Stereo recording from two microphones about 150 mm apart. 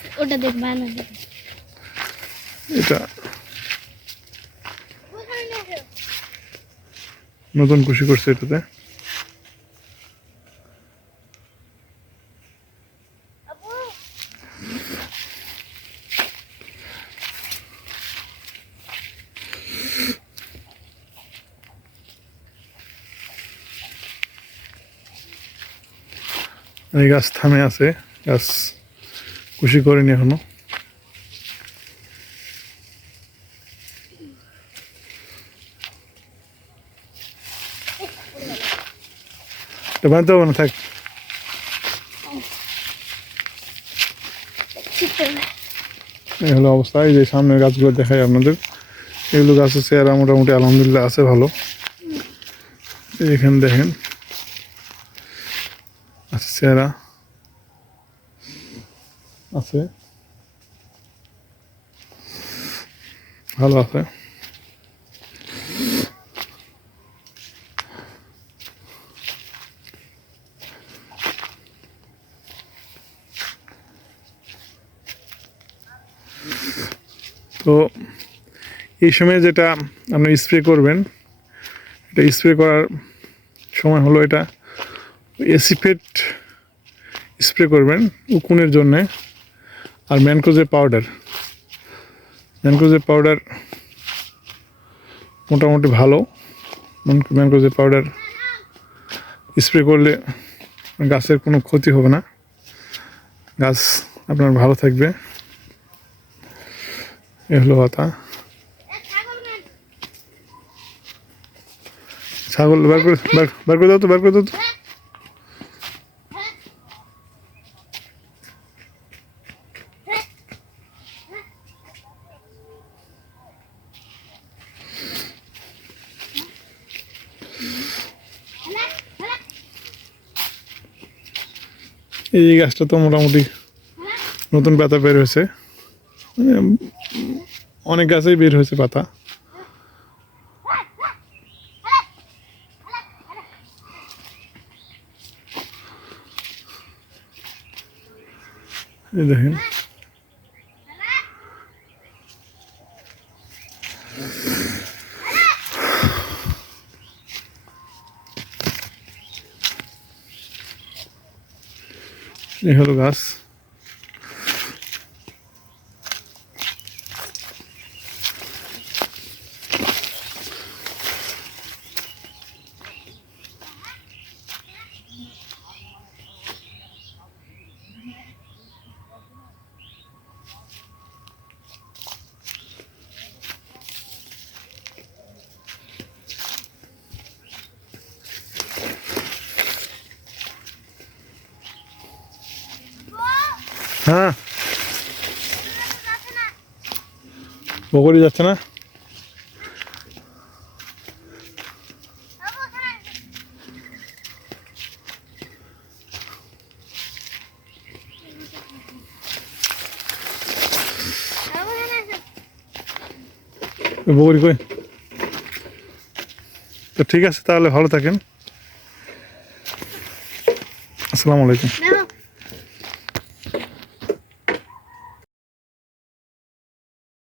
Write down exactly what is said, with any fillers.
ওটা দেখ বানা দেখ এটা নতুন খুশি করছে এটাতে এই গাছ থামে আছে গাছ খুশি করেনি এখনো বানতে হবে না থাক এই হলো অবস্থা এই যে সামনের গাছগুলো দেখাই আপনাদের এগুলো গাছের চেহারা মোটামুটি আলহামদুলিল্লাহ আছে ভালো এখানে দেখেন আছে চেহারা আছে ভালো আছে তো এই সময় যেটা আপনি স্প্রে করবেন এটা স্প্রে করার সময় হলো এটা এসিফেট স্প্রে করবেন উকুনের জন্যে আর ম্যানকোজেব পাউডার ম্যানকোজেব পাউডার মোটামুটি ভালো ম্যানকোজেব পাউডার স্প্রে করলে গাছের কোনো ক্ষতি হবে না গাছ আপনার ভালো থাকবে এ হলো কথা ছাগল বার করে বার করে দাও তো বার করে দাও তো এই গাছটা তো মোটামুটি নতুন পাতা বের হয়েছে মানে অনেক গাছেই বের হয়েছে পাতা এই দেখেন এই হলো গাছ হ্যাঁ বকরি যাচ্ছে না বকরি কই তো ঠিক আছে তাহলে ভালো থাকেন আসসালামু আলাইকুম।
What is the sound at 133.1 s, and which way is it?
Speech, 25° left (ahead or behind).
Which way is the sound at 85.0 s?
20° left (ahead or behind).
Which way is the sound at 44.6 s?
20° right (ahead or behind).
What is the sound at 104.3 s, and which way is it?
Speech, 5° left (ahead or behind).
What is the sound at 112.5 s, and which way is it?
Speech, 20° left (ahead or behind).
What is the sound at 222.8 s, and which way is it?
Walk, 20° right (ahead or behind).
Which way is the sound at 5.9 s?
20° right (ahead or behind).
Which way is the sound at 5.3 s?
5° right (ahead or behind).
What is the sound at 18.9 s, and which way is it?
Walk, 5° right (ahead or behind).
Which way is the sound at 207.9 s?
90° left.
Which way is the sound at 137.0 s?
35° right (ahead or behind).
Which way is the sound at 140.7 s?
35° right (ahead or behind).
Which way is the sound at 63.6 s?
25° left (ahead or behind).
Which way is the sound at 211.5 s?
65° left (ahead or behind).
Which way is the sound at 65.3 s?
30° left (ahead or behind).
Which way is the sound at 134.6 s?
35° left (ahead or behind).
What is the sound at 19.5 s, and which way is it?
Dog, 15° left (ahead or behind).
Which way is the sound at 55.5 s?
Centre (ahead or behind).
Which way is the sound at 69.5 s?
30° right (ahead or behind).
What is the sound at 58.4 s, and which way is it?
Snort, 35° left (ahead or behind).